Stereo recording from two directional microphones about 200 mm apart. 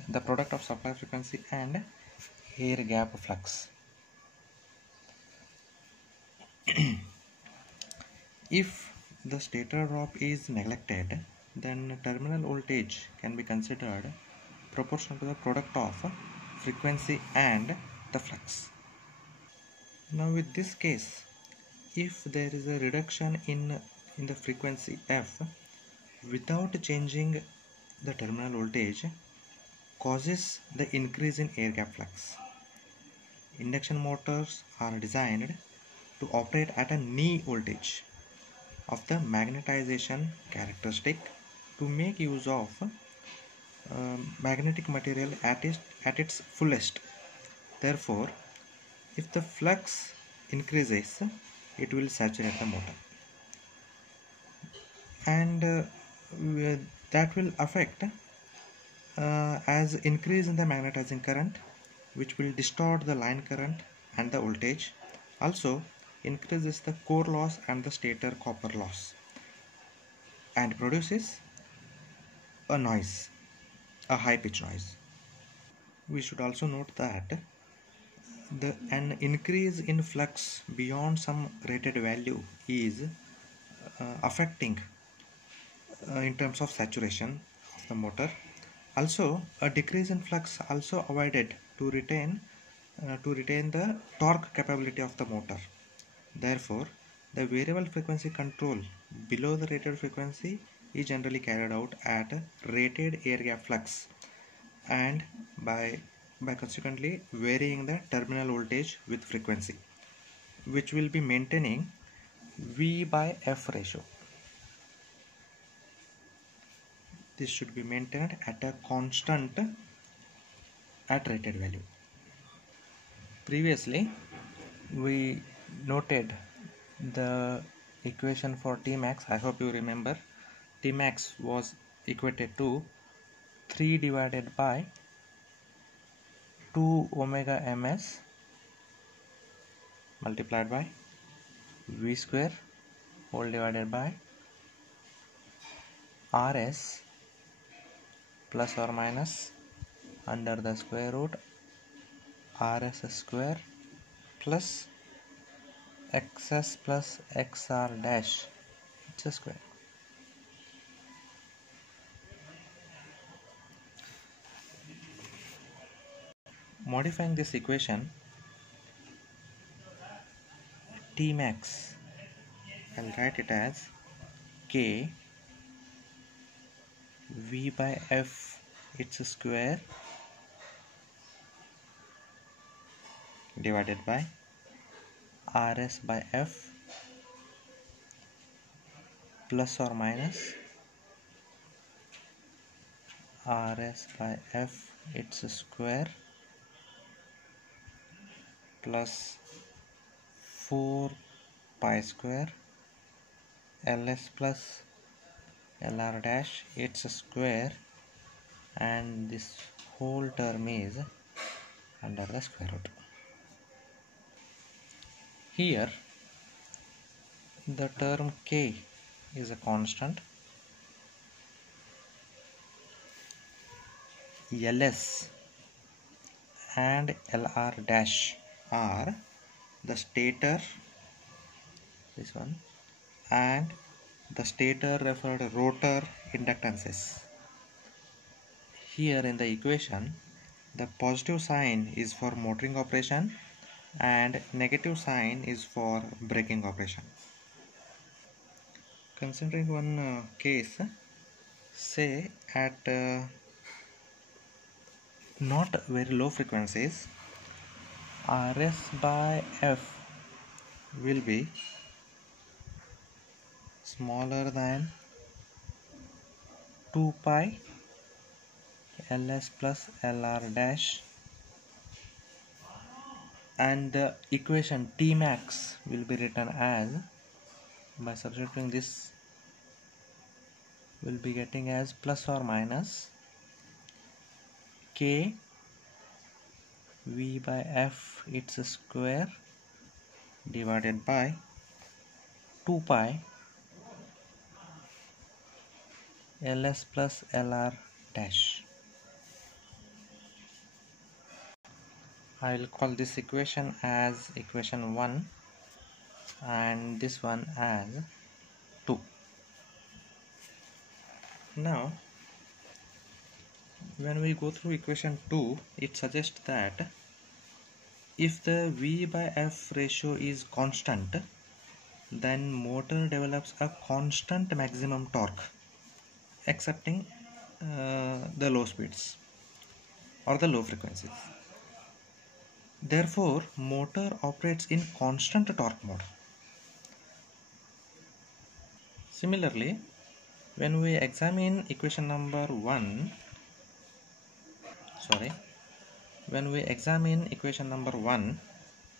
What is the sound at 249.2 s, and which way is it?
Speech, 40° left (ahead or behind).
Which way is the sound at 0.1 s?
30° left (ahead or behind).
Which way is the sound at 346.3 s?
30° left (ahead or behind).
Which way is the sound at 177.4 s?
35° left (ahead or behind).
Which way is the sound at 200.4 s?
30° left (ahead or behind).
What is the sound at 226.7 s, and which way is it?
Speech, 30° left (ahead or behind).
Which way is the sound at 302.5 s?
25° left (ahead or behind).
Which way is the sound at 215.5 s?
30° left (ahead or behind).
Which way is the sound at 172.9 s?
40° left (ahead or behind).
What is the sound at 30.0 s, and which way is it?
Speech, 30° left (ahead or behind).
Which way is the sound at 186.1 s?
30° left (ahead or behind).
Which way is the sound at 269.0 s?
30° left (ahead or behind).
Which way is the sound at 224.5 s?
30° left (ahead or behind).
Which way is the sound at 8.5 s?
35° left (ahead or behind).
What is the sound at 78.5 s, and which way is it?
Speech, 35° left (ahead or behind).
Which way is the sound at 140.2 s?
30° left (ahead or behind).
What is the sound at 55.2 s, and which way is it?
Speech, 35° left (ahead or behind).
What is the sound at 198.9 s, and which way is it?
Speech, 30° left (ahead or behind).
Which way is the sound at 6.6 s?
30° left (ahead or behind).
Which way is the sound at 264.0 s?
35° left (ahead or behind).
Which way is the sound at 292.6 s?
30° left (ahead or behind).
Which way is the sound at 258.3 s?
30° left (ahead or behind).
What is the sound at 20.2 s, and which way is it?
Speech, 35° left (ahead or behind).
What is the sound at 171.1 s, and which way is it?
Speech, 30° left (ahead or behind).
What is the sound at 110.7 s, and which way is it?
Speech, 35° left (ahead or behind).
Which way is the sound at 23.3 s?
35° left (ahead or behind).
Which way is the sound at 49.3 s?
35° left (ahead or behind).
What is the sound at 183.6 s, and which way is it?
Speech, 35° left (ahead or behind).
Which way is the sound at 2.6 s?
20° left (ahead or behind).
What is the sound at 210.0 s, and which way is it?
Speech, 30° left (ahead or behind).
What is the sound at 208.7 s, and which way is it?
Speech, 30° left (ahead or behind).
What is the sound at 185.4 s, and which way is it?
Speech, 30° left (ahead or behind).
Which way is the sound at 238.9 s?
25° left (ahead or behind).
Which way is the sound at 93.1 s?
35° left (ahead or behind).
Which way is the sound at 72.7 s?
30° left (ahead or behind).